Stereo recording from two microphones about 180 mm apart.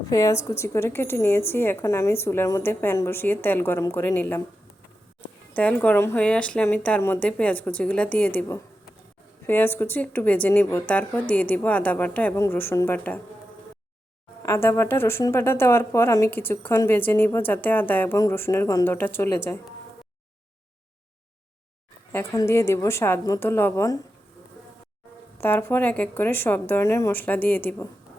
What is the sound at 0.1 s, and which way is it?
A woman's voice, 20° left (ahead or behind).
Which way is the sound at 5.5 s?
10° left (ahead or behind).